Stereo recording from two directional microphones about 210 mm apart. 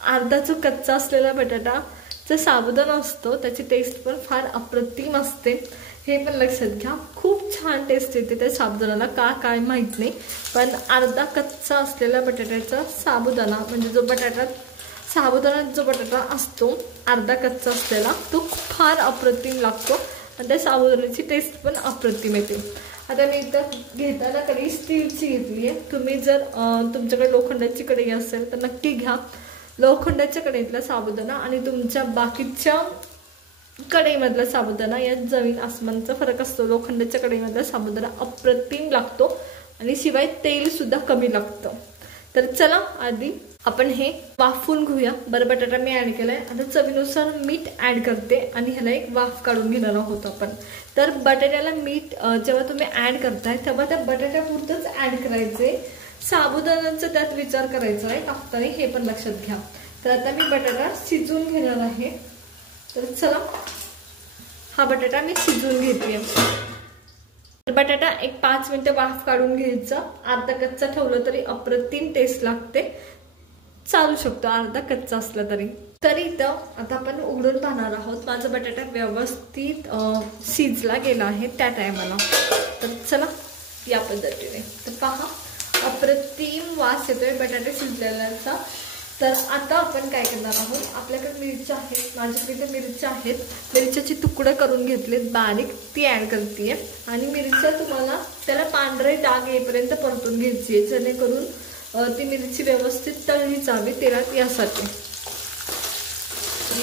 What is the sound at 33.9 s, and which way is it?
A woman's voice, 40° right (ahead or behind).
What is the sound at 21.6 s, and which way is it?
Sizzle, 50° right (ahead or behind).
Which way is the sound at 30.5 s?
45° right (ahead or behind).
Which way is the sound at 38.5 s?
40° right (ahead or behind).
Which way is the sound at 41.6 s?
45° right (ahead or behind).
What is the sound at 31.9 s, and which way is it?
A woman's voice, 40° right (ahead or behind).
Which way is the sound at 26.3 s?
45° right (ahead or behind).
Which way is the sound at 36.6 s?
50° right (ahead or behind).